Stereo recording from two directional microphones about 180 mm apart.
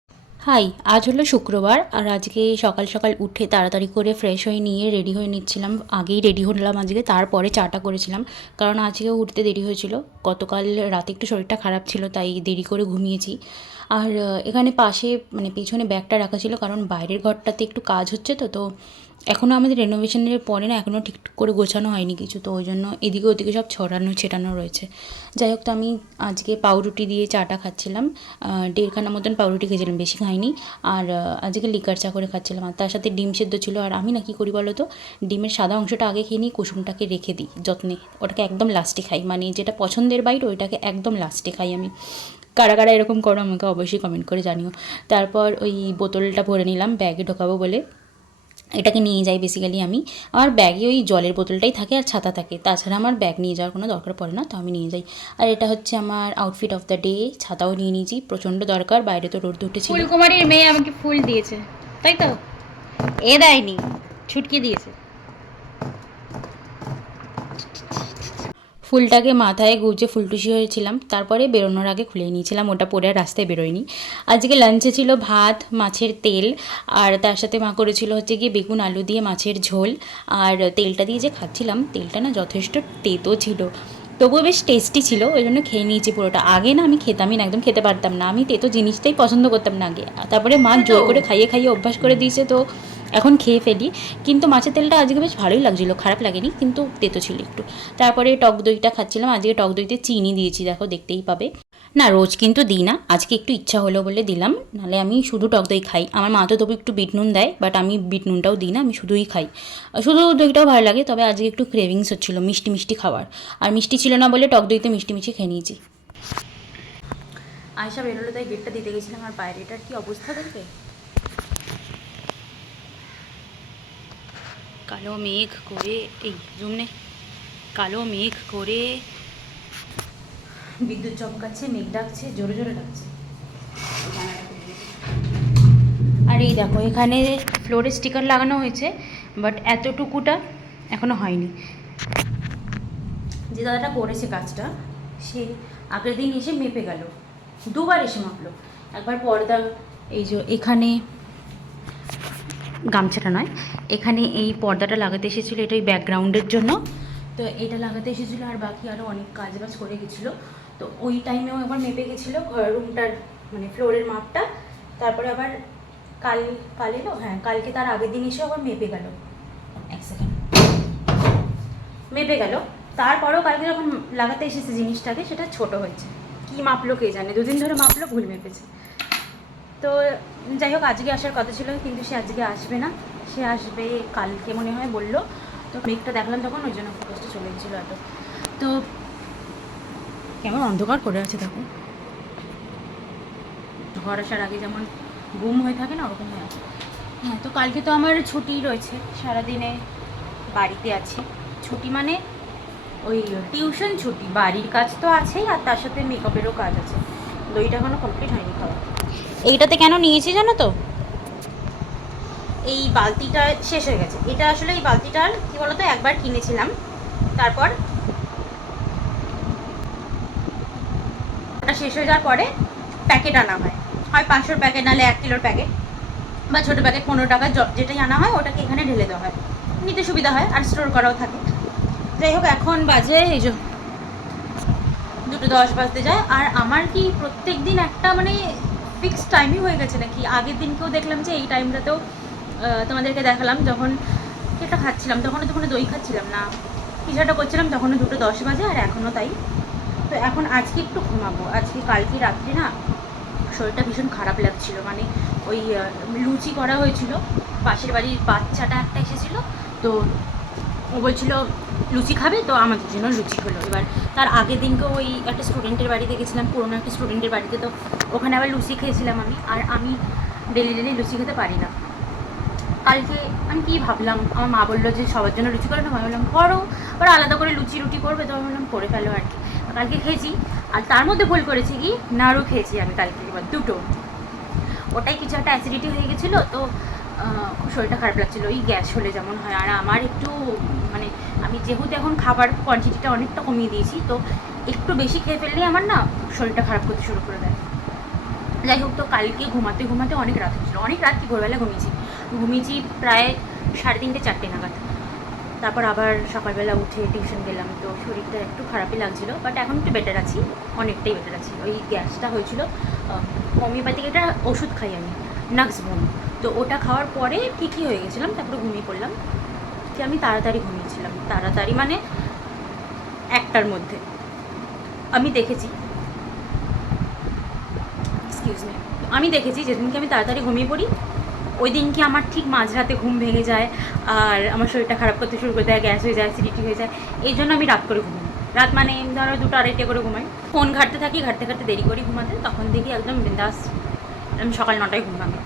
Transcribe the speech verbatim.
High, আজ হলো শুক্রবার আর আজকে সকাল সকাল উঠে তাড়াতাড়ি করে ফ্রেশ হয়ে নিয়ে রেডি হয়ে নিচ্ছিলাম। আগেই রেডি হলাম আজকে, তারপরে চাটা করেছিলাম কারণ আজকেও উঠতে দেরি হয়েছিল। গতকাল রাতে একটু শরীরটা খারাপ ছিল তাই দেরি করে ঘুমিয়েছি। আর এখানে পাশে মানে পেছনে ব্যাগটা রাখা ছিল কারণ বাইরের ঘরটাতে একটু কাজ হচ্ছে তো তো এখনও আমাদের রেনোভেশনের পরে না এখনও ঠিক করে গোছানো হয়নি কিছু, তো ওই জন্য এদিকে ওদিকে সব ছড়ানো ছেটানো রয়েছে। যাই হোক, তো আমি আজকে পাউরুটি দিয়ে চাটা খাচ্ছিলাম, দেড়খানা মতন পাউরুটি খেয়েছিলাম, বেশি খাইনি। আর আজকে লিকার চা করে খাচ্ছিলাম, আর তার সাথে ডিম সেদ্ধ ছিল। আর আমি না কী করি বলো তো, ডিমের সাদা অংশটা আগে খেয়ে নিই, কুসুমটাকে রেখে দিই যত্নে, ওটাকে একদম লাস্টে খাই, মানে যেটা পছন্দের বাইট ওইটাকে একদম লাস্টে খাই আমি। কারা কারা এরকম করো আমাকে অবশ্যই কমেন্ট করে জানিও। তারপর ওই বোতলটা ভরে নিলাম ব্যাগে ঢোকাবো বলে, এটাকে নিয়ে যাই বেসিক্যালি আমি। আমার ব্যাগে ওই জলের বোতলটাই থাকে আর ছাতা থাকে, তাছাড়া আমার ব্যাগ নিয়ে যাওয়ার কোনো দরকার পড়ে না, তো আমি নিয়ে যাই। আর এটা হচ্ছে আমার আউটফিট অফ দ্য ডে, ছাতাও নিয়ে নিয়েছি, প্রচণ্ড দরকার, বাইরে তো রোদ উঠেছিল। ফুলকুমারীর মেয়ে আমাকে ফুল দিয়েছে, তাই তো? এ দেয়নি, ছুটকে দিয়েছে। ফুলটাকে মাথায় গুজে ফুলটুসি হয়েছিলাম, তারপরে বেরোনোর আগে খুলে নিয়েছিলাম, ওটা পরে আর রাস্তায় বেরোয়নি। আজকে লাঞ্চে ছিল ভাত, মাছের তেল, আর তার সাথে মা করেছিল হচ্ছে গিয়ে বেগুন আলু দিয়ে মাছের ঝোল। আর তেলটা দিয়ে যে খাচ্ছিলাম, তেলটা না যথেষ্ট তেতো ছিল, তবুও বেশ টেস্টি ছিল, ওই জন্য খেয়ে নিয়েছি পুরোটা। আগে না আমি খেতামই না, একদম খেতে পারতাম না, আমি তেতো জিনিসটাই পছন্দ করতাম না আগে। তারপরে মা জোর করে খাইয়ে খাইয়ে অভ্যাস করে দিয়েছে, তো এখন খেয়ে ফেলি। কিন্তু মাছের তেলটা আজকে বেশ ভালোই লাগছিলো, খারাপ লাগেনি, কিন্তু তেতো ছিল একটু। তারপরে টক দইটা খাচ্ছিলাম, আজকে টক দইতে চিনি দিয়েছি, দেখো দেখতেই পাবে। না রোজ কিন্তু দিই না, আজকে একটু ইচ্ছা হলো বলে দিলাম, নাহলে আমি শুধু টক দই খাই। আমার মা তো তবু একটু বিট নুন দেয়, বাট আমি বিট নুনটাও দিই না, আমি শুধুই খাই। শুধু দইটাও ভালো লাগে, তবে আজকে একটু ক্রেভিংস হচ্ছিলো মিষ্টি মিষ্টি খাবার, আর মিষ্টি ছিল না বলে টক দইতে মিষ্টি মিষ্টি খেয়ে নিয়েছি। আয়সা বেরোলো তাই গেটটা দিতে গেছিলাম, আর বাইরেটার কি অবস্থা দেখবে, কালো মেঘ করে, এই জুমনে কালো মেঘ করে বিদ্যুৎ চমকাচ্ছে, মেঘ ডাকছে, জোরে জোরে ডাকছে। আর এই দেখো এখানে ফ্লোরে স্টিকার লাগানো হয়েছে, বাট এতটুকুটা এখনো হয়নি। যে দাদাটা করেছে কাজটা, সে আগের দিন এসে মেপে গেল, দুবার এসে মাপলো। একবার পর্দা, এই যে এখানে গামছাটা নয়, এখানে এই পর্দাটা লাগাতে এসেছিলো, এটা ওই ব্যাকগ্রাউন্ডের জন্য, তো এটা লাগাতে এসেছিলো। আর বাকি আরও অনেক কাজ বাজ করে গেছিলো, তো ওই টাইমেও একবার মেপে গেছিলো রুমটার মানে ফ্লোরের মাপটা। তারপরে আবার কাল কাল এলো, হ্যাঁ কালকে তার আগের দিন এসে আবার মেপে গেল, এক সেকেন্ড মেপে গেল। তারপরেও কালকে যখন লাগাতে এসেছে জিনিসটাকে, সেটা ছোট হয়েছে, কী মাপলো কে জানে, দুদিন ধরে মাপলো, ভুল মেপেছে। তো যাই হোক, আজকে আসার কথা ছিল কিন্তু সে আজকে আসবে না, সে আসবে কালকে মনে হয় বললো। তো মেঘটা দেখলাম তখন, ওই জন্য ফোকাসটা চলে গেছিলো এত। তো কেমন অন্ধকার করে আছে তখন, ঘর আসার আগে যেমন গুম হয়ে থাকে না, ওরকম হয়ে আছে। হ্যাঁ, তো কালকে তো আমার ছুটি রয়েছে, সারাদিনে বাড়িতে আছি। ছুটি মানে ওই টিউশন ছুটি, বাড়ির কাজ তো আছেই, আর তার সাথে মেকআপেরও কাজ আছে। দইটা এখনো কমপ্লিট হয়নি খাওয়া। এইটাতে কেন নিয়েছি জানো তো, এই বালতিটা শেষ হয়ে গেছে। এটা আসলে এই বালতিটার কী বলতো, একবার কিনেছিলাম, তারপর ওটা শেষ হয়ে যাওয়ার পরে প্যাকেট আনা হয়, হয় পাঁচশোর প্যাকেট, নাহলে এক কিলোর প্যাকেট বা ছোটো প্যাকেট পনেরো টাকা যেটাই আনা হয়, ওটাকে এখানে ঢেলে দেওয়া হয়, নিতে সুবিধা হয় আর স্টোর করাও থাকে। যাই হোক, এখন বাজে এই যে দুটো দশ বাজতে যায়। আর আমার কি প্রত্যেক দিন একটা মানে ফিক্সড টাইমই হয়ে গেছে নাকি। আগের দিনকেও দেখলাম যে এই টাইমটাতেও তোমাদেরকে দেখালাম, যখন একটা খাচ্ছিলাম তখনও তখন দই খাচ্ছিলাম না, পিঠাটা করছিলাম তখনও দুটো দশ বাজে, আর এখনও তাই। তো এখন আজকে একটু ঘুমাবো। আজকে কালকে রাত্রে না শরীরটা ভীষণ খারাপ লাগছিল, মানে ওই লুচি করা হয়েছিল, পাশের বাড়ির বাচ্চাটা একটা এসেছিল, তো ও বলছিল লুচি খাবে, তো আমাদের জন্য লুচি হলো। এবার তার আগের দিনকেও ওই একটা স্টুডেন্টের বাড়িতে গেছিলাম, পুরোনো একটা স্টুডেন্টের বাড়িতে, তো ওখানে আবার লুচি খেয়েছিলাম আমি। আর আমি ডেলি ডেলি লুচি খেতে পারি না। কালকে আমি কী ভাবলাম, আমার মা বললো যে সবার জন্য লুচি করে না, আমি বললাম করো, ওরা আলাদা করে লুচি রুটি করবে, তো আমি বললাম করে ফেলো আর কি। কালকে খেয়েছি, আর তার মধ্যে ভুল করেছি কি, নাড়ু খেয়েছি আমি কালকে, এবার দুটো, ওটাই কিছু একটা অ্যাসিডিটি হয়ে গেছিলো, তো খুব শরীরটা খারাপ লাগছিলো, ওই গ্যাস হলে যেমন হয়। আর আমার একটু মানে আমি যেহেতু এখন খাবার কোয়ান্টিটিটা অনেকটা কমিয়ে দিয়েছি, তো একটু বেশি খেয়ে ফেললেই আমার না শরীরটা খারাপ করতে শুরু করে দেয়। যাই হোক, তো কালকে ঘুমাতে ঘুমাতে অনেক রাত হয়েছিলো, অনেক রাত কি ভোরবেলা ঘুমিয়েছি ঘুমিয়েছি প্রায় সাড়ে তিনটে চারটে নাগাদ। তারপর আবার সকালবেলা উঠে টিউশন গেলাম, তো শরীরটা একটু খারাপই লাগছিলো, বাট এখন একটু বেটার আছি, অনেকটাই বেটার আছি। ওই গ্যাসটা হয়েছিল, হোমিওপ্যাথিক একটা ওষুধ খাই আমি, নাক্সভোম, তো ওটা খাওয়ার পরে ঠিকই হয়ে গেছিলাম। তারপরে ঘুমিয়ে পড়লাম, কি আমি তাড়াতাড়ি ঘুমিয়েছিলাম, তাড়াতাড়ি মানে একটার মধ্যে আমি দেখেছি, এক্সকিউজ মি, আমি দেখেছি যেদিনকে আমি তাড়াতাড়ি ঘুমিয়ে পড়ি, ওই দিনকে আমার ঠিক মাঝরাতে ঘুম ভেঙে যায়, আর আমার শরীরটা খারাপ করতে শুরু করে দেয়, গ্যাস হয়ে যায়, অ্যাসিডিটি হয়ে যায়। এই জন্য আমি রাত করে ঘুমাই, রাত মানে ধরো দুটো আড়াইটে করে ঘুমাই, ফোন ঘাঁটতে থাকি, ঘাঁটতে ঘাঁটতে দেরি করি ঘুমাতে, তখন দেখি একদম বিন্দাস আমি সকাল নটায় ঘুম ভাঙে।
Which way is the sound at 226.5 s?
Centre (ahead or behind).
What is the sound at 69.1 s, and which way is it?
A woman's voice, 25° right (ahead or behind).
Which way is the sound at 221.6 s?
5° left (ahead or behind).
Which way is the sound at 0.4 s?
30° right (ahead or behind).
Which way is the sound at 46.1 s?
30° right (ahead or behind).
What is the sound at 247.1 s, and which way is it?
Speech, centre (ahead or behind).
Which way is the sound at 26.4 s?
35° right (ahead or behind).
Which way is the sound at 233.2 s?
Centre (ahead or behind).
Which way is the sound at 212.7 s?
Centre (ahead or behind).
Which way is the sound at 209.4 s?
10° left (ahead or behind).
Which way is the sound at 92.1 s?
30° right (ahead or behind).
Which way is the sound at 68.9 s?
25° right (ahead or behind).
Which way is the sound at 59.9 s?
60° left (ahead or behind).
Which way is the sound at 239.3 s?
Centre (ahead or behind).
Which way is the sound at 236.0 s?
5° right (ahead or behind).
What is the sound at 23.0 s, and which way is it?
Speech, 25° right (ahead or behind).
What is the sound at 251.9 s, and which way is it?
Speech, 10° left (ahead or behind).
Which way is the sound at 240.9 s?
Centre (ahead or behind).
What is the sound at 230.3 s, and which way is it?
Speech, centre (ahead or behind).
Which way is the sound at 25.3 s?
20° right (ahead or behind).